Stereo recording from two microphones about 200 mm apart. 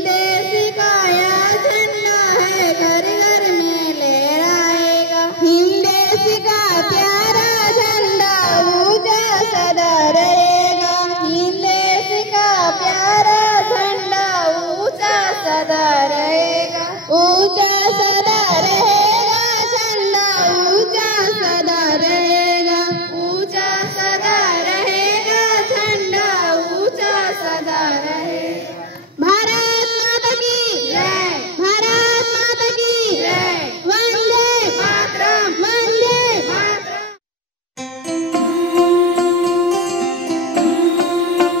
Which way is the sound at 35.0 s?
60° right (ahead or behind).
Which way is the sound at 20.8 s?
45° right (ahead or behind).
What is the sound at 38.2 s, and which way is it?
Music, centre (ahead or behind).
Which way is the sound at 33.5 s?
55° right (ahead or behind).